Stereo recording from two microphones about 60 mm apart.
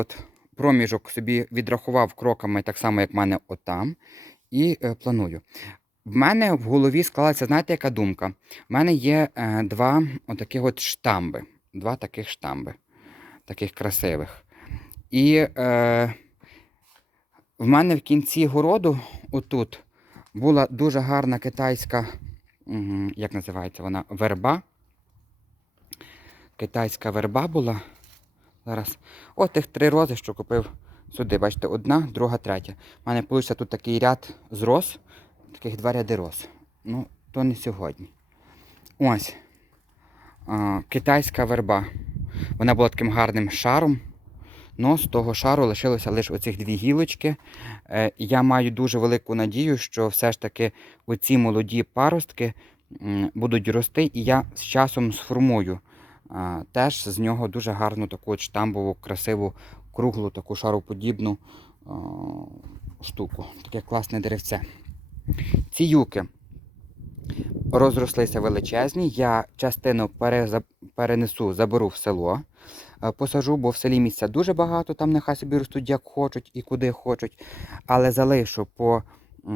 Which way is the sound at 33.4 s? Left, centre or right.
Right.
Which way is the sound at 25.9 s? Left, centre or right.
Right.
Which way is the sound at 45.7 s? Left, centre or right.
Right.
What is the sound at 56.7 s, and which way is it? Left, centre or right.
Speech, right.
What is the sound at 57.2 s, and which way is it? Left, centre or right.
Speech, right.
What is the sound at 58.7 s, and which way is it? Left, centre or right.
Speech, centre.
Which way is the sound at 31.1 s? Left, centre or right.
Right.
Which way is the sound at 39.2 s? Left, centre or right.
Right.